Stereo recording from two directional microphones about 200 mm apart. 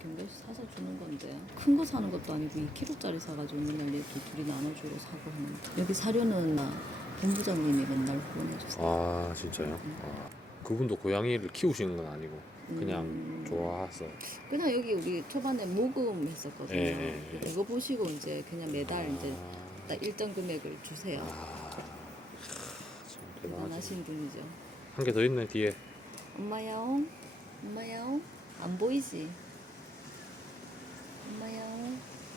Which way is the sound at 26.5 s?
40° right (ahead or behind).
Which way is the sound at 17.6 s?
40° right (ahead or behind).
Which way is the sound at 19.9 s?
45° right (ahead or behind).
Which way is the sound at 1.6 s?
35° right (ahead or behind).